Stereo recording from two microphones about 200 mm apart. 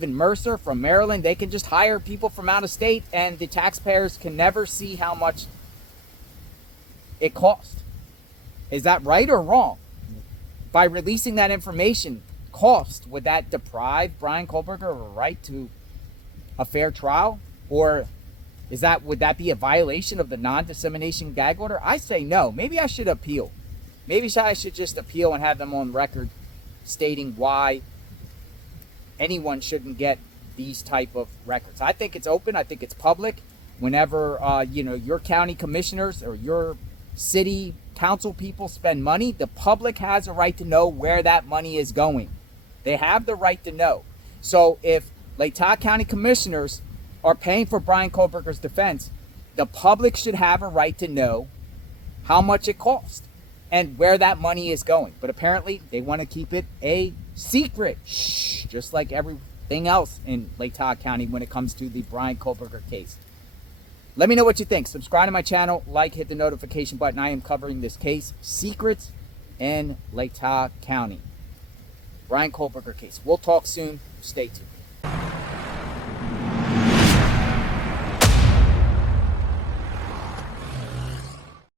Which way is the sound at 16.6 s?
25° right (ahead or behind).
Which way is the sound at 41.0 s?
25° right (ahead or behind).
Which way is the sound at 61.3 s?
25° right (ahead or behind).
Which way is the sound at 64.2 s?
25° right (ahead or behind).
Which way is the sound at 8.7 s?
25° right (ahead or behind).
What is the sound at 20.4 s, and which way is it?
Speech, 25° right (ahead or behind).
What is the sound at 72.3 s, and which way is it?
Speech, 25° right (ahead or behind).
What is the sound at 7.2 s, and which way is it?
Speech, 25° right (ahead or behind).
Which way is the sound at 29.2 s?
25° right (ahead or behind).